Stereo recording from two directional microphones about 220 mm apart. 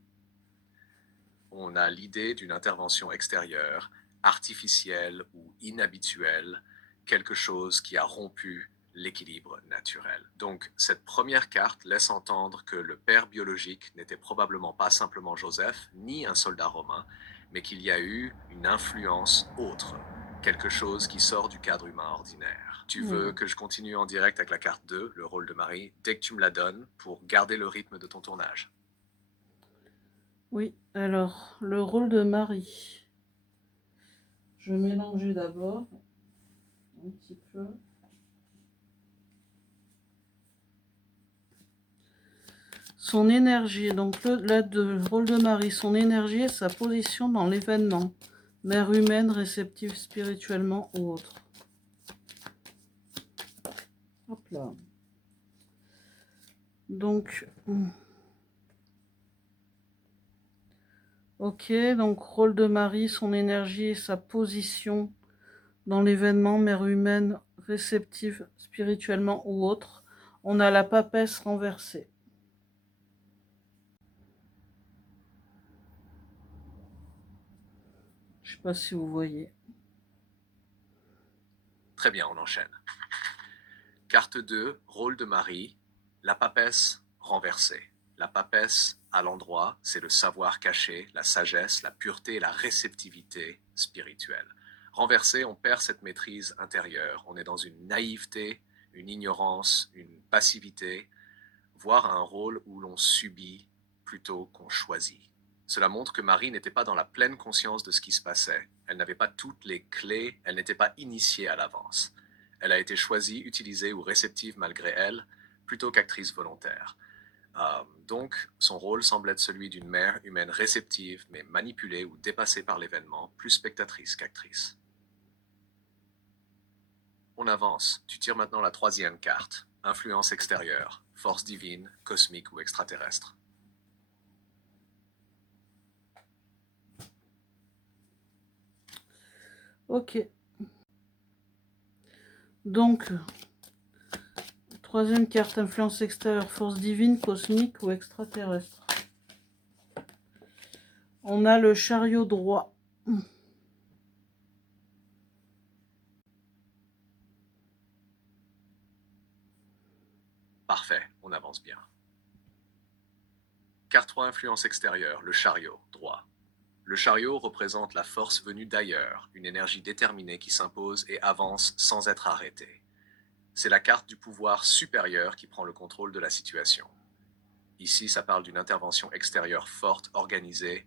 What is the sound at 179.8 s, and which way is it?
Speech, 25° right (ahead or behind).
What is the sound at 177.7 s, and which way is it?
Speech, 25° right (ahead or behind).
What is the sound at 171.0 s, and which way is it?
Speech, 55° right (ahead or behind).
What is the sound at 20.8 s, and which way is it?
Speech, 25° left (ahead or behind).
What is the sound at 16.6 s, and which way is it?
Speech, 25° left (ahead or behind).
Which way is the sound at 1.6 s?
50° left (ahead or behind).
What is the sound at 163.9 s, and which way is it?
Speech, 25° right (ahead or behind).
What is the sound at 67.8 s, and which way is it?
Speech, 5° right (ahead or behind).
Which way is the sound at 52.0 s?
20° right (ahead or behind).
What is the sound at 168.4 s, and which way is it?
Speech, 60° right (ahead or behind).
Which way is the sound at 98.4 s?
55° right (ahead or behind).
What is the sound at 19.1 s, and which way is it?
Speech, 25° left (ahead or behind).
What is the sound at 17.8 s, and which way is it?
Speech, 50° left (ahead or behind).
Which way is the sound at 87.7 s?
50° right (ahead or behind).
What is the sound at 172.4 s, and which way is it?
Speech, 55° right (ahead or behind).